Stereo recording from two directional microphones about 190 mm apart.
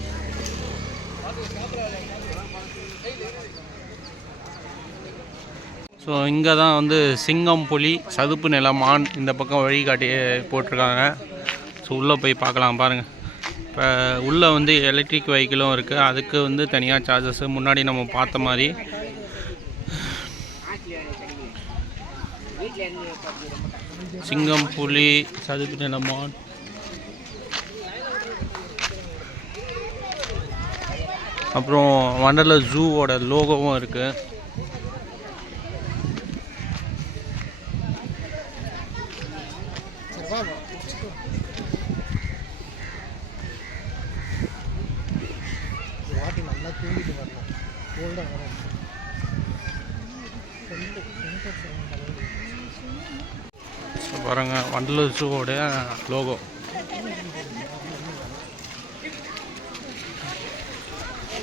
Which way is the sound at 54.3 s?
5° left (ahead or behind).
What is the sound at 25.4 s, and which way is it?
Speech, 25° left (ahead or behind).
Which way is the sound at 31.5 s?
15° left (ahead or behind).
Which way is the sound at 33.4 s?
5° left (ahead or behind).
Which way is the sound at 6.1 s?
Centre (ahead or behind).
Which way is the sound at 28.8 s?
Centre (ahead or behind).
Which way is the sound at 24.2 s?
Centre (ahead or behind).